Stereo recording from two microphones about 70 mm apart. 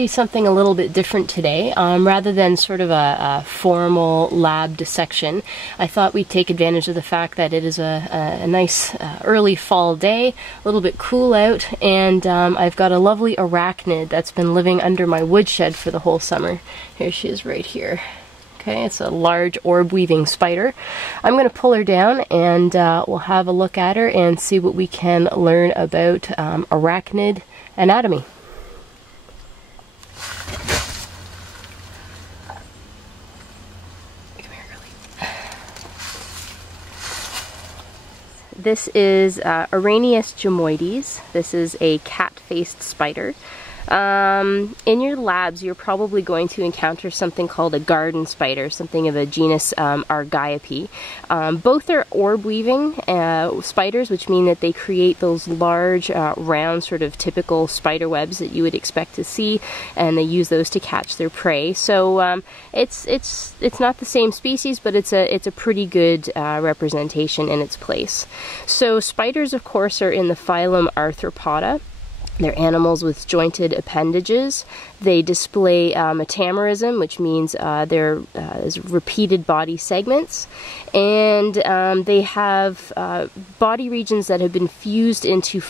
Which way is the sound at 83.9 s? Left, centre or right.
Left.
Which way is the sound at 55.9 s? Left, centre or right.
Left.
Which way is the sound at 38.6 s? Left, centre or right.
Left.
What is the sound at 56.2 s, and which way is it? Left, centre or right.
Speech, left.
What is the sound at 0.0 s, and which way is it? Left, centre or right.
Speech, right.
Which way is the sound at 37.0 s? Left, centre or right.
Centre.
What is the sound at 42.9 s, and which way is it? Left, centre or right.
Speech, left.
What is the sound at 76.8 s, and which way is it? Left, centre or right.
Speech, left.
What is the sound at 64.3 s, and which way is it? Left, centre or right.
Speech, left.